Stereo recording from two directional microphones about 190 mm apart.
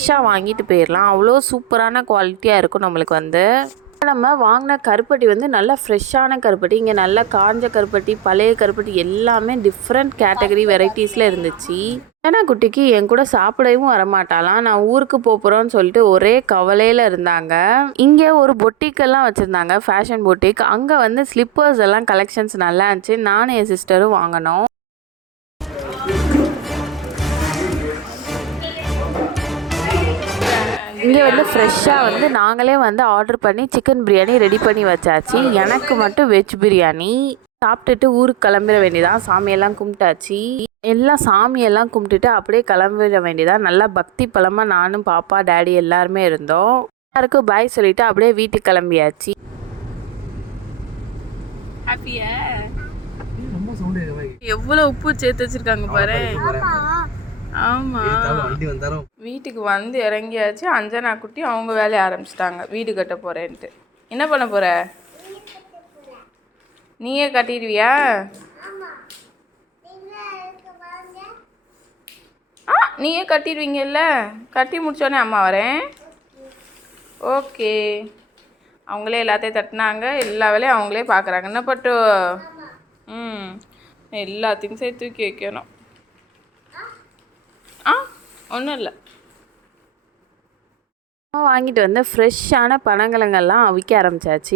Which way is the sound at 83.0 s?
5° right (ahead or behind).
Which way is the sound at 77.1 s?
Centre (ahead or behind).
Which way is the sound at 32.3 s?
60° right (ahead or behind).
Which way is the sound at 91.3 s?
45° right (ahead or behind).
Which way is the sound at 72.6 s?
5° right (ahead or behind).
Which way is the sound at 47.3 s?
60° right (ahead or behind).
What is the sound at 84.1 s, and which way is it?
Speech, 5° right (ahead or behind).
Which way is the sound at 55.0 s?
5° right (ahead or behind).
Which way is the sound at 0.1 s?
55° right (ahead or behind).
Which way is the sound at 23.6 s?
50° right (ahead or behind).